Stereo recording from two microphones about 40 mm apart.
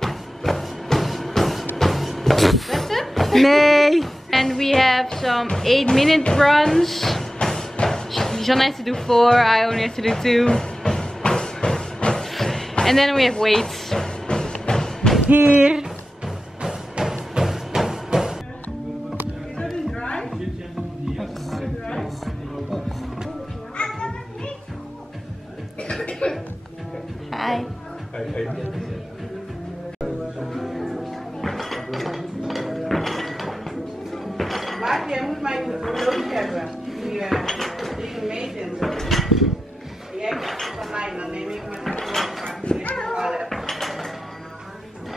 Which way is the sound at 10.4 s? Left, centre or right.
Centre.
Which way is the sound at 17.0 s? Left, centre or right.
Centre.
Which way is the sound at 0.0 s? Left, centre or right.
Centre.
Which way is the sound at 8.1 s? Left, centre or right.
Centre.